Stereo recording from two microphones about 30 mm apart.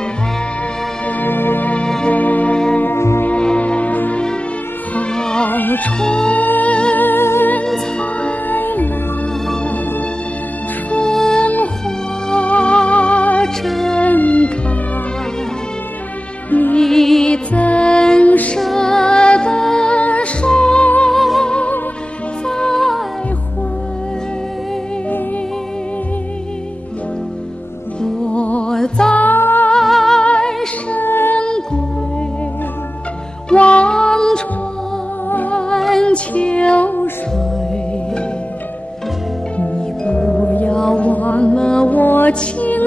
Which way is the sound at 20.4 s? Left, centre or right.
Left.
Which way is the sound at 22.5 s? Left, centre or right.
Left.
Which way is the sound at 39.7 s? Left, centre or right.
Left.